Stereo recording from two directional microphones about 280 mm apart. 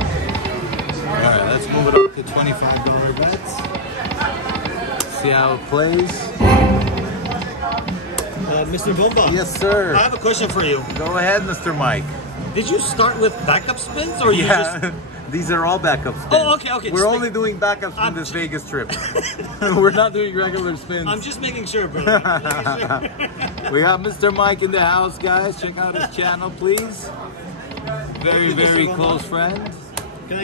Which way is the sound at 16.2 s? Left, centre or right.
Left.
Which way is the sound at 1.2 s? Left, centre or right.
Left.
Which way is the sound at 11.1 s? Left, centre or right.
Centre.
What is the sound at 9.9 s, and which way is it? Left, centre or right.
A man's voice, left.